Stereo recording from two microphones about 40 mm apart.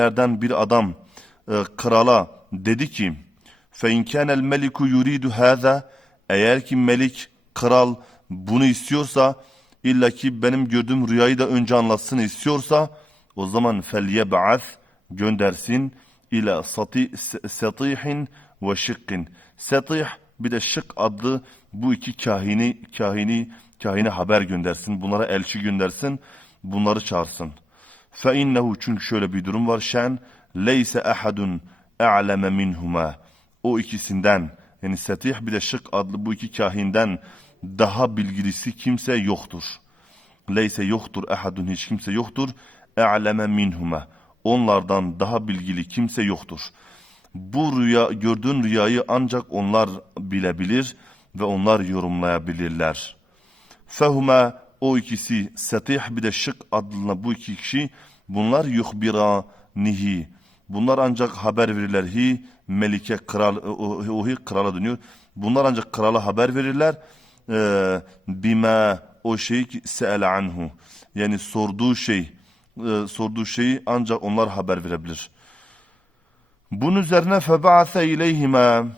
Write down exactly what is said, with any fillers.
bir adam e, krala dedi ki فَاِنْ كَانَ الْمَلِكُ يُرِيدُ هَذَا Eğer ki melik, kral bunu istiyorsa, illa ki benim gördüğüm rüyayı da önce anlatsın istiyorsa, o zaman فَلْيَبْعَثْ göndersin ila satihin ve şıkkin. Satih bir de şık adlı bu iki kahini, kahini, kahine haber göndersin. Bunlara elçi göndersin. Bunları çağırsın. فَاِنَّهُ Çünkü şöyle bir durum var. Şen لَيْسَ اَحَدٌ اَعْلَمَ مِنْهُمَا O ikisinden, yani Satih bir de şık adlı bu iki kahinden daha bilgilisi kimse yoktur. Leyse yoktur ehadun hiç kimse yoktur. E'leme minhuma Onlardan daha bilgili kimse yoktur. Bu rüya, gördüğün rüyayı ancak onlar bilebilir ve onlar yorumlayabilirler. Fehuma O ikisi Satih bir de şık adlı bu iki kişi bunlar yuhbiranihi Bunlar ancak haber verirler. Hi melike kral, ohi krala dönüyor. Bunlar ancak krala haber verirler. Ee, bima o şey ki se'ele anhu. Yani sorduğu şey, e, sorduğu şeyi ancak onlar haber verebilir. Bunun üzerine feba'ase ileyhima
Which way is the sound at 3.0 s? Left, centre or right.
Left.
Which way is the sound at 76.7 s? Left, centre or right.
Left.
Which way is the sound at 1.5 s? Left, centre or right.
Left.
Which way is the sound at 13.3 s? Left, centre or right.
Left.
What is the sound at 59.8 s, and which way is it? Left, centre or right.
A man's voice, left.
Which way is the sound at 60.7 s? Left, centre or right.
Centre.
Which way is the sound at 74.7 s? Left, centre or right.
Left.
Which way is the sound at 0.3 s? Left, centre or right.
Centre.